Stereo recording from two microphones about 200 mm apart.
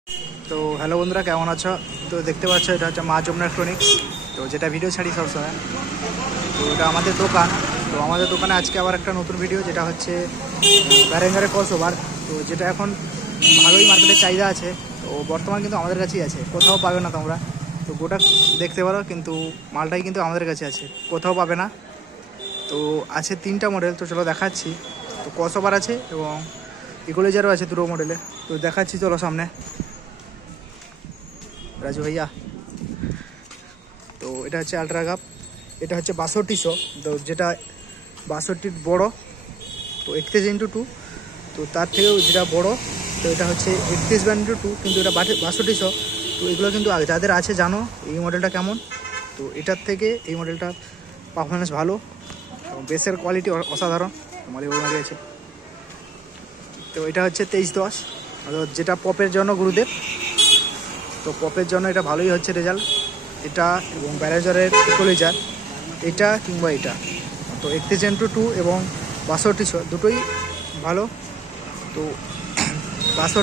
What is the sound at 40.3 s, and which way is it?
Speech, centre (ahead or behind).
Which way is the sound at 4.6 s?
Centre (ahead or behind).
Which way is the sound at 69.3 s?
Centre (ahead or behind).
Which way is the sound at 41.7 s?
5° left (ahead or behind).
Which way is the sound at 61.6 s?
5° left (ahead or behind).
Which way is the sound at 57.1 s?
5° left (ahead or behind).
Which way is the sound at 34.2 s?
Centre (ahead or behind).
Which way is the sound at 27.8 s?
10° left (ahead or behind).